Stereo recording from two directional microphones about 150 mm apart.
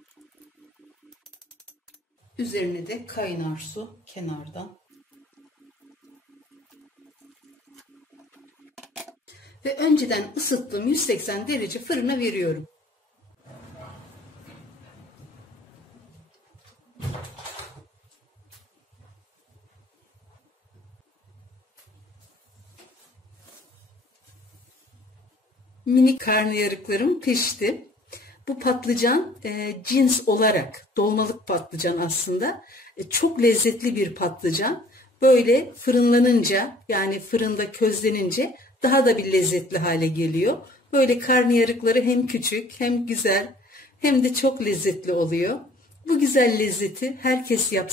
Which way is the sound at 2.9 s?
75° left (ahead or behind).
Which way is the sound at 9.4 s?
90° left.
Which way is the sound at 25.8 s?
90° left.